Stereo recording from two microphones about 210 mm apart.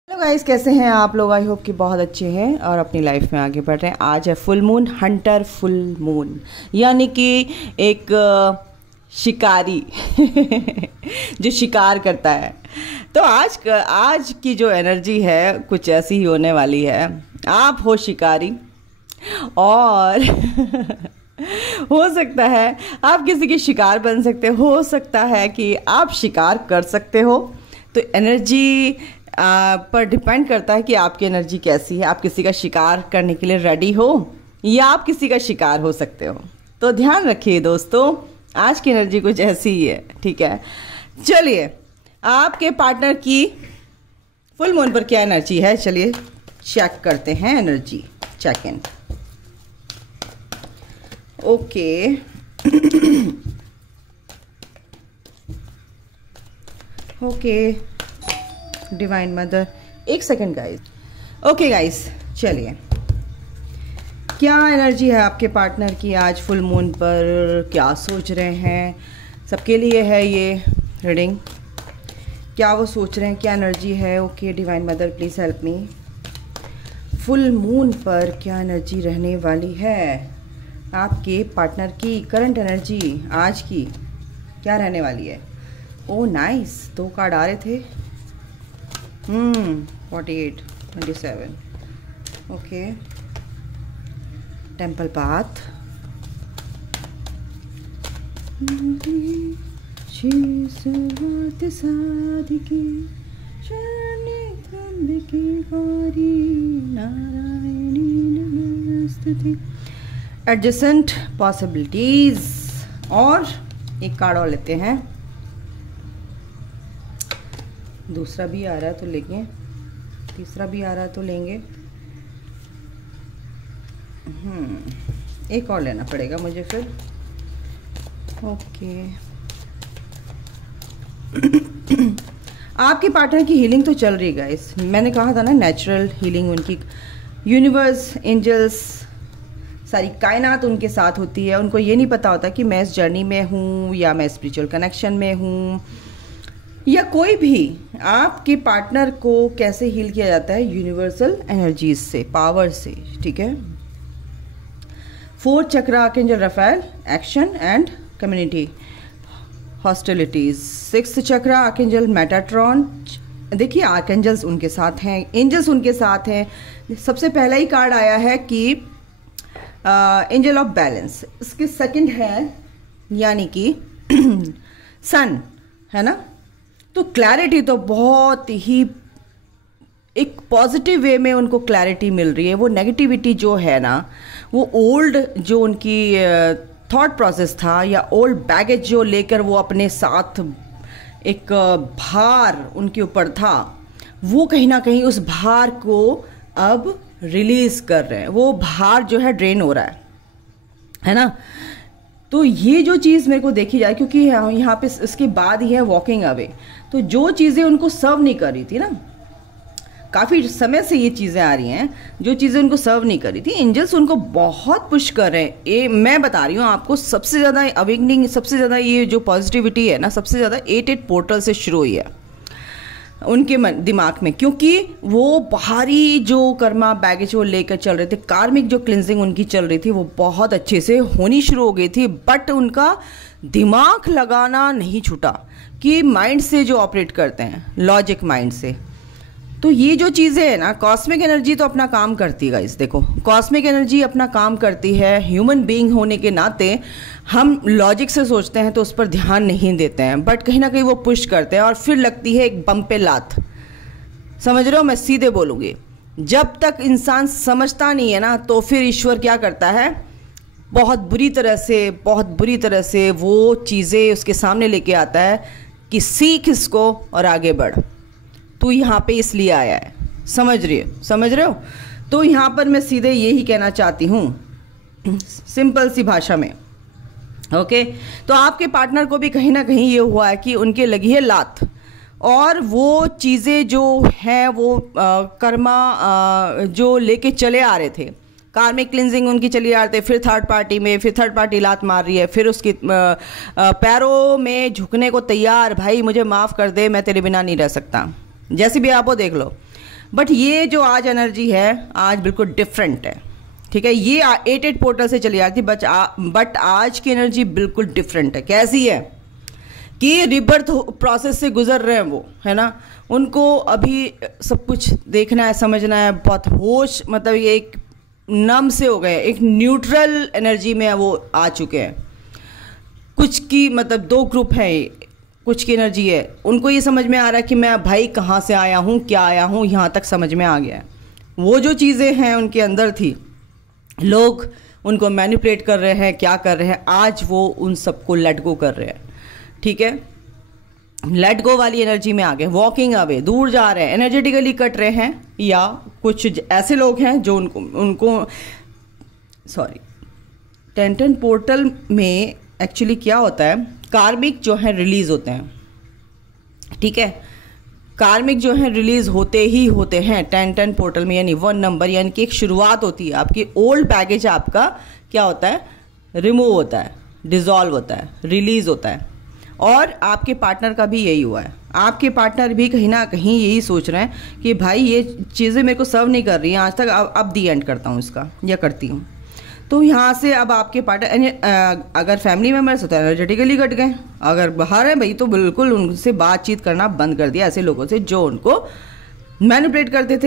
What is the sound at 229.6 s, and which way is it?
A woman's voice, 55° right (ahead or behind).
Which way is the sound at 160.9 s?
50° right (ahead or behind).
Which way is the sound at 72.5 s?
50° right (ahead or behind).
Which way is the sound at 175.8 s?
55° right (ahead or behind).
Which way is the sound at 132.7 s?
50° right (ahead or behind).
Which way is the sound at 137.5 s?
50° right (ahead or behind).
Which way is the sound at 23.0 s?
30° right (ahead or behind).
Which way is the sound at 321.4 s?
40° right (ahead or behind).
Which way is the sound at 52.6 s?
55° right (ahead or behind).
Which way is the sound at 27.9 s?
40° right (ahead or behind).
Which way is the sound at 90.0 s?
55° right (ahead or behind).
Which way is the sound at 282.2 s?
50° right (ahead or behind).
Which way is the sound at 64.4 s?
50° right (ahead or behind).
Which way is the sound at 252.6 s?
40° right (ahead or behind).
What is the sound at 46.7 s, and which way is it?
Speech, 50° right (ahead or behind).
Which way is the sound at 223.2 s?
50° right (ahead or behind).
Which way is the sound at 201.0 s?
55° right (ahead or behind).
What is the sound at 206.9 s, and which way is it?
Speech, 55° right (ahead or behind).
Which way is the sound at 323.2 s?
45° right (ahead or behind).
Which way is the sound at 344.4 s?
40° right (ahead or behind).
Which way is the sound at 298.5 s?
40° right (ahead or behind).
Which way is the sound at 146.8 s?
55° right (ahead or behind).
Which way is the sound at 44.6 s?
30° right (ahead or behind).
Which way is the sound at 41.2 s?
40° right (ahead or behind).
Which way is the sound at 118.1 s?
50° right (ahead or behind).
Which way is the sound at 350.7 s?
50° right (ahead or behind).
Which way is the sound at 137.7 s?
50° right (ahead or behind).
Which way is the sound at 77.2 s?
50° right (ahead or behind).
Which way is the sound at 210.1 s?
55° right (ahead or behind).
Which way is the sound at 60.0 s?
20° right (ahead or behind).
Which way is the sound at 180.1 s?
55° right (ahead or behind).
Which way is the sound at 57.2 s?
50° right (ahead or behind).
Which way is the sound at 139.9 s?
55° right (ahead or behind).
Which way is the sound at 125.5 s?
50° right (ahead or behind).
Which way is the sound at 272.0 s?
55° right (ahead or behind).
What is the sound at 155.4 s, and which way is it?
A woman's voice, 55° right (ahead or behind).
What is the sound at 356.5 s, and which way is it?
A woman's voice, 40° right (ahead or behind).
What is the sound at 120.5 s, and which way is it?
A woman's voice, 55° right (ahead or behind).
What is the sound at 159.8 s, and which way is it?
A woman's voice, 50° right (ahead or behind).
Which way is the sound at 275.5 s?
50° right (ahead or behind).